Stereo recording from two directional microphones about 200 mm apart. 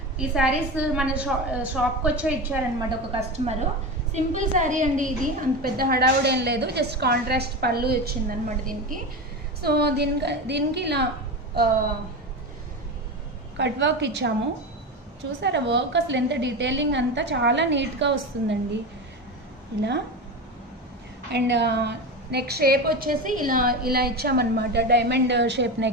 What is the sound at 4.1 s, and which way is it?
A woman's voice, 40° right (ahead or behind).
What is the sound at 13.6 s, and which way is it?
A woman's voice, 60° right (ahead or behind).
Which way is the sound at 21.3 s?
60° right (ahead or behind).